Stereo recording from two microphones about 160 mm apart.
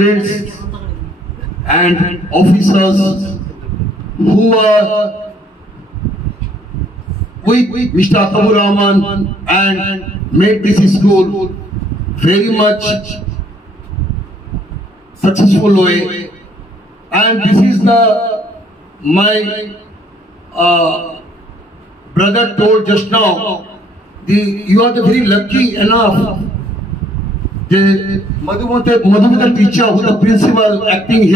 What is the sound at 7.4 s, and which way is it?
A man's voice, 55° left (ahead or behind).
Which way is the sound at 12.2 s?
50° left (ahead or behind).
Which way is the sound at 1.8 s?
50° left (ahead or behind).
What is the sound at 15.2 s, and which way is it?
A man's voice, 45° left (ahead or behind).